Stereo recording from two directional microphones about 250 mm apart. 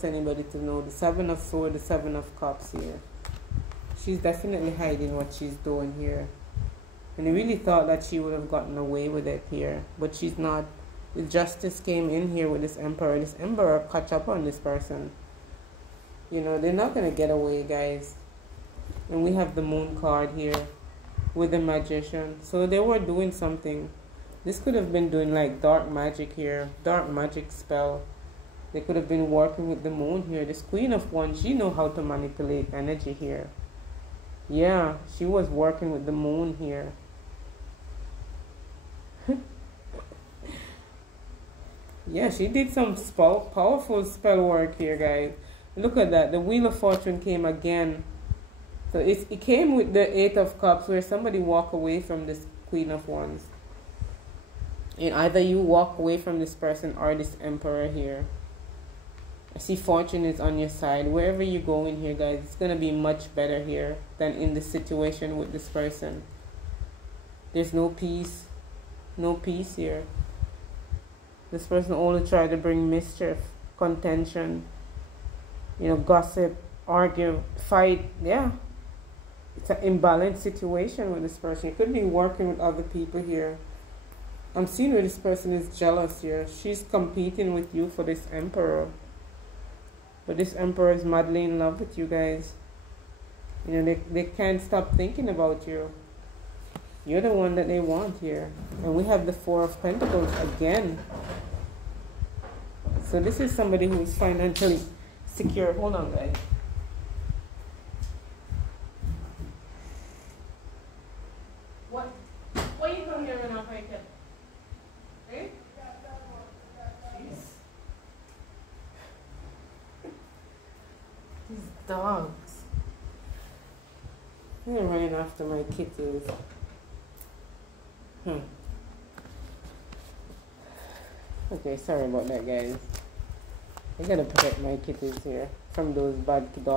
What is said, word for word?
anybody to know. The Seven of Swords, the Seven of Cups here. She's definitely hiding what she's doing here. And I really thought that she would have gotten away with it here. But she's not. The Justice came in here with this Emperor. This Emperor catch up on this person. You know, they're not going to get away, guys. And we have the Moon card here with the Magician. So they were doing something. This could have been doing like dark magic here. Dark magic spell. They could have been working with the Moon here. This Queen of Wands, she know how to manipulate energy here. Yeah, she was working with the Moon here. Yeah, she did some spell, powerful spell work here, guys. Look at that. The Wheel of Fortune came again. So it, it came with the Eight of Cups where somebody walk away from this Queen of Wands. And either you walk away from this person or this Emperor here. I see fortune is on your side. Wherever you go in here, guys, it's going to be much better here than in the situation with this person. There's no peace. No peace here. This person only tried to bring mischief, contention, you know, gossip, argue, fight. Yeah. It's an imbalanced situation with this person. You could be working with other people here. I'm seeing where this person is jealous here. She's competing with you for this Emperor. But this Emperor is madly in love with you guys. You know, they, they can't stop thinking about you. You're the one that they want here. And we have the Four of Pentacles again. So this is somebody who is financially secure. Hold on, guys. What? Why you come here and not make it? Eh? Jeez. These dogs. They're running after my kitties. Hmm. Okay, sorry about that, guys. I gotta protect my kitties here from those bad dogs.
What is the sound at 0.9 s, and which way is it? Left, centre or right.
Speech, centre.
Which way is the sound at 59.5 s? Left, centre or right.
Right.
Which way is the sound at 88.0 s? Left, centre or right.
Right.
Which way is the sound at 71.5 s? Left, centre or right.
Centre.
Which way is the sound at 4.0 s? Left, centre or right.
Right.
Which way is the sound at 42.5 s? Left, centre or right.
Right.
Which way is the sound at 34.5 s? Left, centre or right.
Centre.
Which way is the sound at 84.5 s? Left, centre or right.
Right.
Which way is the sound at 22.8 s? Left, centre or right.
Right.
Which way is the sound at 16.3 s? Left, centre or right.
Centre.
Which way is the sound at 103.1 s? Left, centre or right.
Right.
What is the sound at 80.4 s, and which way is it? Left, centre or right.
A woman's voice, centre.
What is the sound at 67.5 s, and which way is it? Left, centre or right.
A woman's voice, centre.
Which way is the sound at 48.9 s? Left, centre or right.
Right.